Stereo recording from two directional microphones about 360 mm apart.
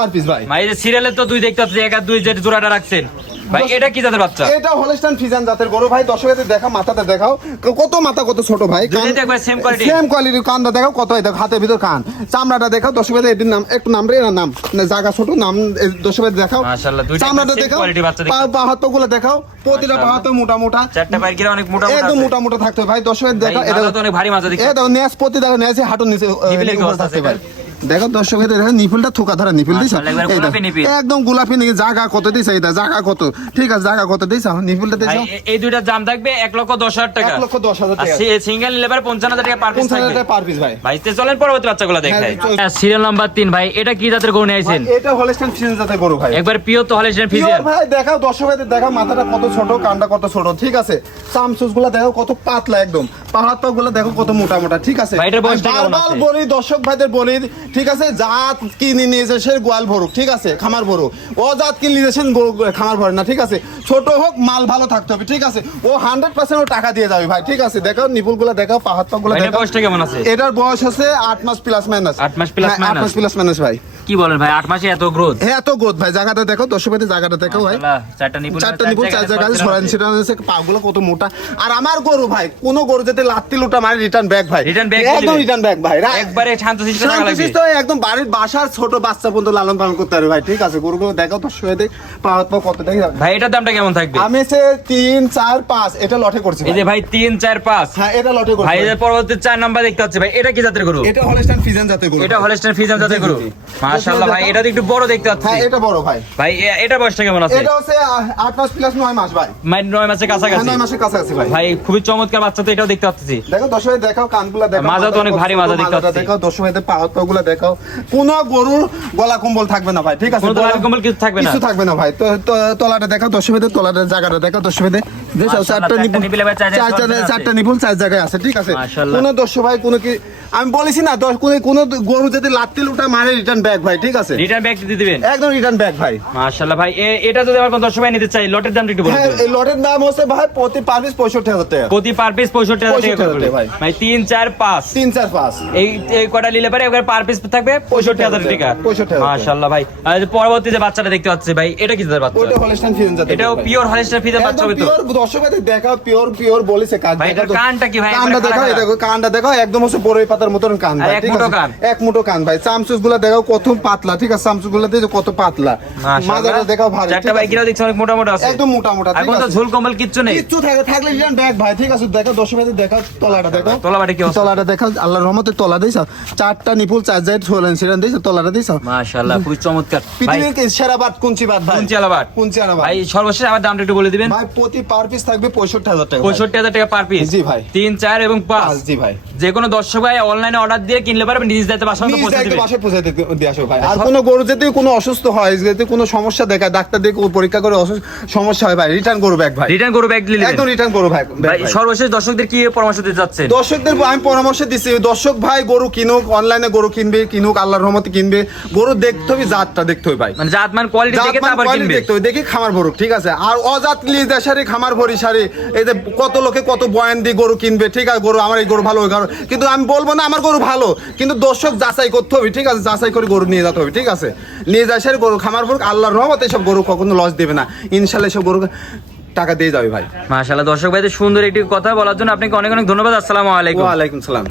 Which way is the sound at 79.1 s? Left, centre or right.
Centre.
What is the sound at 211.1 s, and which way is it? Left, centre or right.
Speech, centre.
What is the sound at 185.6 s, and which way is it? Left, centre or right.
Speech, centre.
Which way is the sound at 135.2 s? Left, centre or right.
Centre.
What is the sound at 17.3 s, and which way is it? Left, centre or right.
Speech, centre.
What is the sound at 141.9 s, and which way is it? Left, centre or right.
A man's voice, centre.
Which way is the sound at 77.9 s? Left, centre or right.
Centre.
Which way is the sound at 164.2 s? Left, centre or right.
Centre.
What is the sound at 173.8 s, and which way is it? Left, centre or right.
Speech, centre.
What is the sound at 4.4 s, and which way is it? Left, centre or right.
A man's voice, centre.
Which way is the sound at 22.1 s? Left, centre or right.
Centre.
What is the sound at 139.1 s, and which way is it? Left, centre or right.
A man's voice, centre.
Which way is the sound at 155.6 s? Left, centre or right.
Centre.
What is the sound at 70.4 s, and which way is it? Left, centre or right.
Speech, centre.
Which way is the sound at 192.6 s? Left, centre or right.
Right.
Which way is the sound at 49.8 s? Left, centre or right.
Centre.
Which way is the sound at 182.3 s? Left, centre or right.
Right.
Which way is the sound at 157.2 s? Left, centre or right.
Centre.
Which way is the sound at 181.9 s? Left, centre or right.
Centre.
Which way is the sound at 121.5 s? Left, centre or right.
Centre.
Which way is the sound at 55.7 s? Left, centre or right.
Centre.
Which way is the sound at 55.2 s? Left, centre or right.
Centre.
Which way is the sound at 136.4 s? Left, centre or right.
Centre.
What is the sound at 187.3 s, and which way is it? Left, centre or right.
Speech, centre.